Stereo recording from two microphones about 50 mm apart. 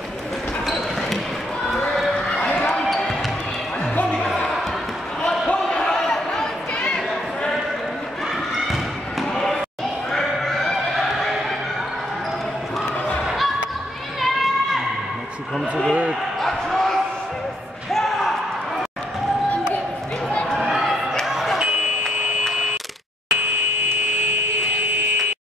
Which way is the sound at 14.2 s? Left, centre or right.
Centre.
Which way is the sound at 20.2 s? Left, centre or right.
Centre.